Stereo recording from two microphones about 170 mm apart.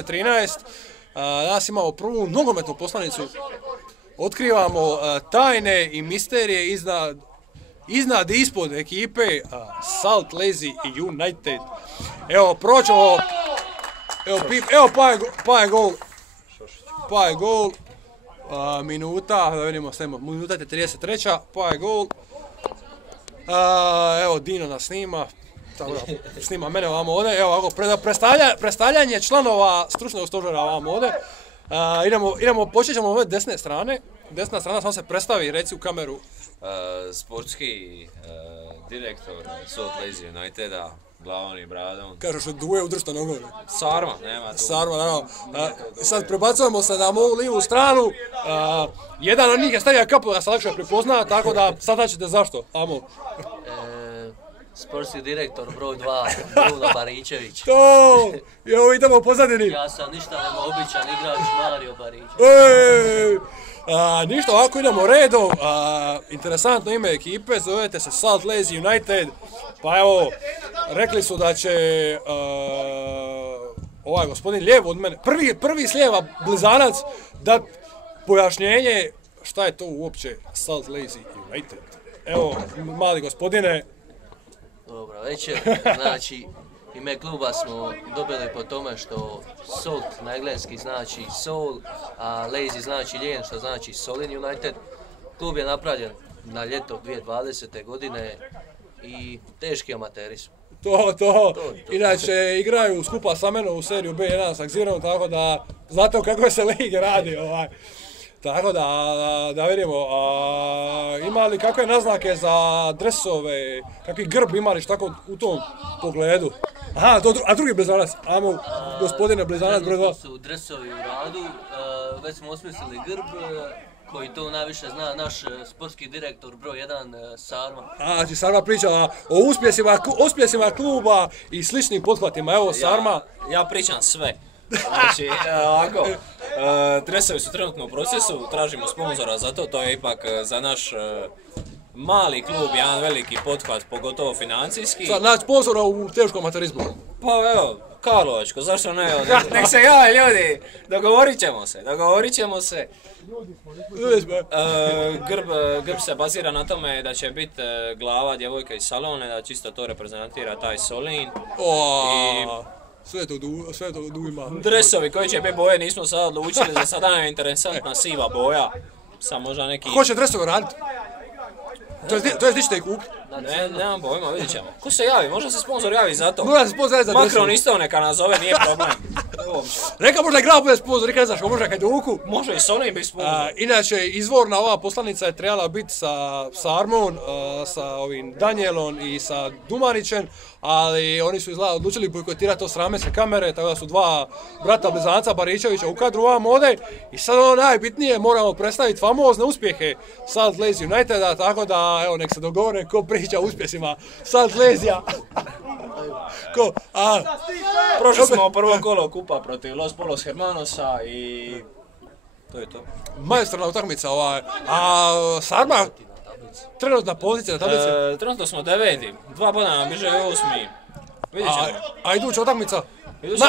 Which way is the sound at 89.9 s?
5° right (ahead or behind).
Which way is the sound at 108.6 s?
30° right (ahead or behind).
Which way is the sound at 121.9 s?
Centre (ahead or behind).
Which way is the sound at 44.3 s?
30° right (ahead or behind).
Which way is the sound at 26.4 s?
15° right (ahead or behind).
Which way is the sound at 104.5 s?
45° right (ahead or behind).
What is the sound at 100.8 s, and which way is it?
A man's voice, 45° right (ahead or behind).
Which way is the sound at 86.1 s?
Centre (ahead or behind).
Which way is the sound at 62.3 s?
55° right (ahead or behind).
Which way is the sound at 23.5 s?
15° right (ahead or behind).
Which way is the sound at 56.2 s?
60° right (ahead or behind).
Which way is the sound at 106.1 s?
50° right (ahead or behind).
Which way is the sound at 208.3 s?
25° right (ahead or behind).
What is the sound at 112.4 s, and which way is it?
Speech, 30° right (ahead or behind).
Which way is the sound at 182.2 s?
30° right (ahead or behind).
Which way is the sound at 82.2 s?
25° right (ahead or behind).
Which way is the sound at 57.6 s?
50° right (ahead or behind).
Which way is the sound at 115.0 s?
30° right (ahead or behind).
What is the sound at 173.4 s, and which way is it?
Speech, 35° right (ahead or behind).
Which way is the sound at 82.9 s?
40° right (ahead or behind).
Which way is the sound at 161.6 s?
10° left (ahead or behind).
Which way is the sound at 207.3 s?
80° right.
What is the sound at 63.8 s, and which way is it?
A man's voice, 20° right (ahead or behind).